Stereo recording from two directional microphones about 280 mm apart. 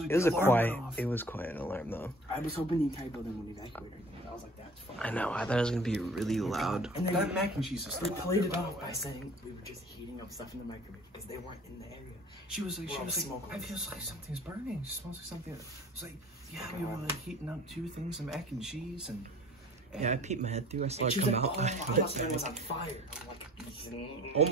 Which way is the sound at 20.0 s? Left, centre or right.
Right.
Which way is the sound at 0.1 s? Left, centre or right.
Centre.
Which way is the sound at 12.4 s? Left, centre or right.
Centre.